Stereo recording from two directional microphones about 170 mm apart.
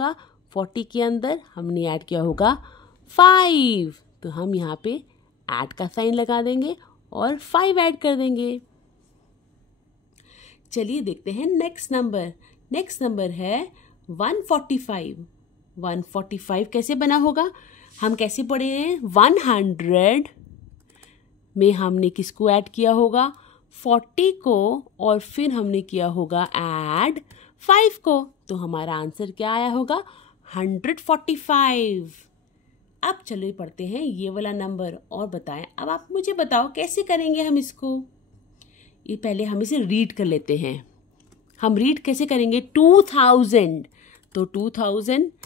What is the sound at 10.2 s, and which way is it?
A woman's voice, 40° left (ahead or behind).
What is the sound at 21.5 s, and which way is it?
A woman's voice, 40° left (ahead or behind).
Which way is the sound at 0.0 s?
25° left (ahead or behind).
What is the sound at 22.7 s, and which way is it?
A woman's voice, 45° left (ahead or behind).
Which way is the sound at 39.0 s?
45° left (ahead or behind).